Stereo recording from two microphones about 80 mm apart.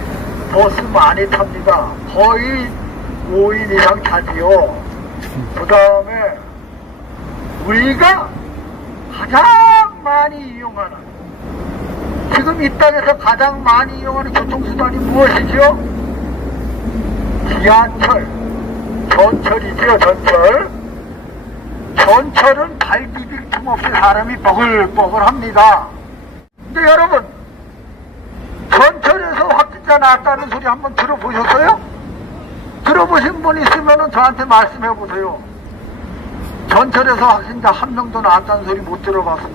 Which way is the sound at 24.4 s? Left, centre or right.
Centre.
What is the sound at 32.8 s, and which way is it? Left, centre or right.
A man's voice, centre.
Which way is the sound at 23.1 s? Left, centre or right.
Left.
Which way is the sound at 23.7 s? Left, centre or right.
Left.